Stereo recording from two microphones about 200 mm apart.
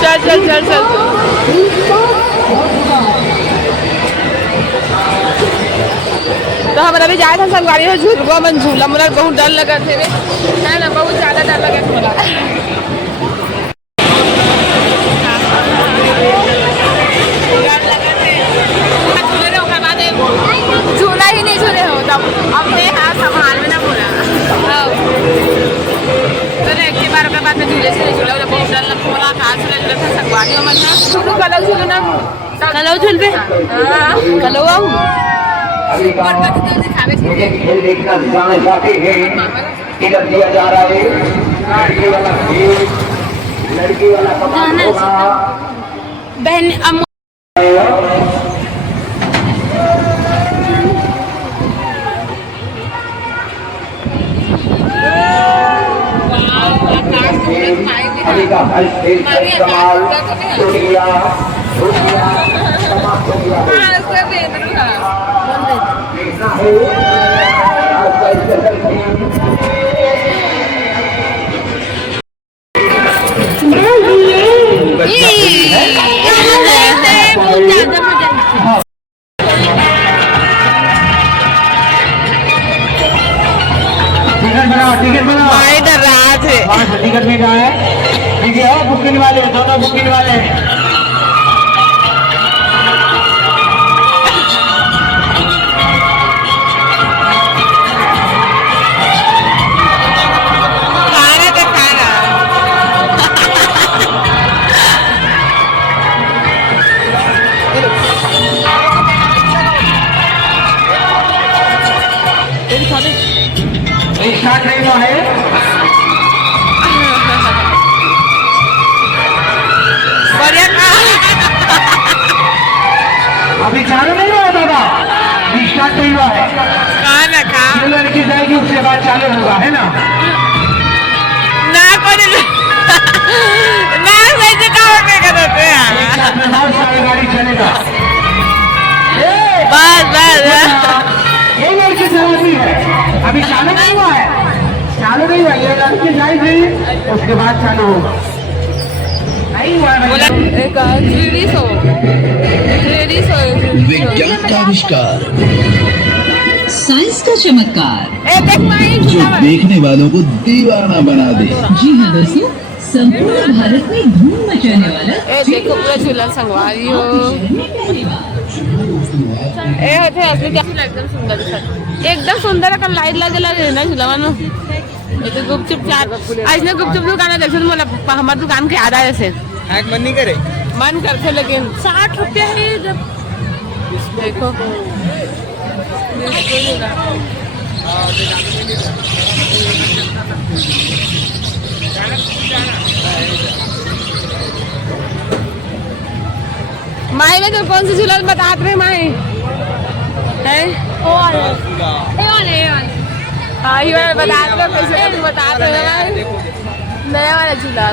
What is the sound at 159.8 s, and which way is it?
A man's voice, 40° right (ahead or behind).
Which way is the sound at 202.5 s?
50° left (ahead or behind).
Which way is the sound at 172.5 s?
10° left (ahead or behind).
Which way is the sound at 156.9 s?
25° right (ahead or behind).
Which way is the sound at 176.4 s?
55° left (ahead or behind).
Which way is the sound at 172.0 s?
Centre (ahead or behind).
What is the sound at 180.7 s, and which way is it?
Speech, 30° left (ahead or behind).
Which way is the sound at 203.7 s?
10° left (ahead or behind).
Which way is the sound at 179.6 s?
50° left (ahead or behind).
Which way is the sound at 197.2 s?
20° left (ahead or behind).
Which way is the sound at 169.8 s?
35° left (ahead or behind).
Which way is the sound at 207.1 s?
15° left (ahead or behind).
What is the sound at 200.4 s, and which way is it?
Speech, 40° left (ahead or behind).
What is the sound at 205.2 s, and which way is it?
Speech, 20° left (ahead or behind).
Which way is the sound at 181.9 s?
50° left (ahead or behind).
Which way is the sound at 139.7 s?
Centre (ahead or behind).